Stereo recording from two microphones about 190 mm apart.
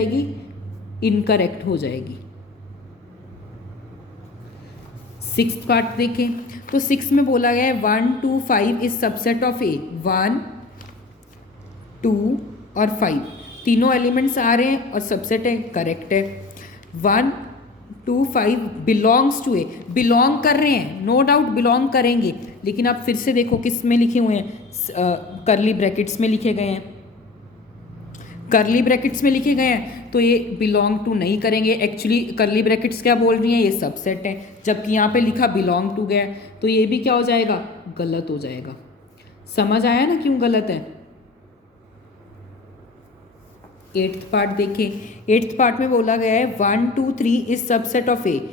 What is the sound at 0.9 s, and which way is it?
A woman's voice, 60° left (ahead or behind).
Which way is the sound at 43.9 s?
65° left (ahead or behind).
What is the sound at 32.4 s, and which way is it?
A woman's voice, 55° left (ahead or behind).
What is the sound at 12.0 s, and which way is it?
A woman's voice, 40° left (ahead or behind).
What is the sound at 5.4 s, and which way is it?
A woman's voice, 60° left (ahead or behind).